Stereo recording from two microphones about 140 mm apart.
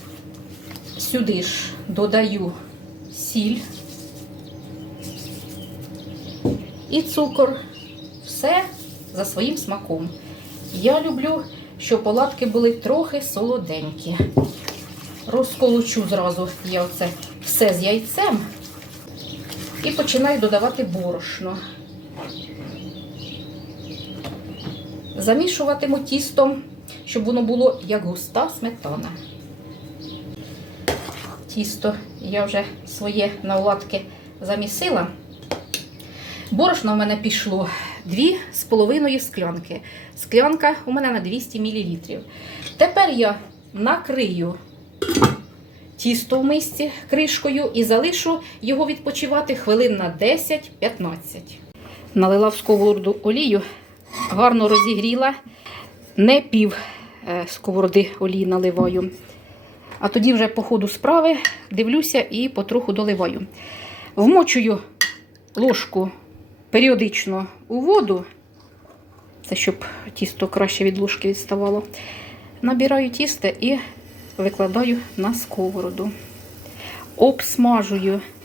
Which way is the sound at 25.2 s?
35° right (ahead or behind).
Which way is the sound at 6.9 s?
35° right (ahead or behind).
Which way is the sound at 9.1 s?
30° right (ahead or behind).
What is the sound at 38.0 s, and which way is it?
Speech, 55° right (ahead or behind).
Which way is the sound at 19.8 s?
30° right (ahead or behind).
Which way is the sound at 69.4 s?
15° left (ahead or behind).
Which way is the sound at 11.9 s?
35° right (ahead or behind).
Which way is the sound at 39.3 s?
65° right (ahead or behind).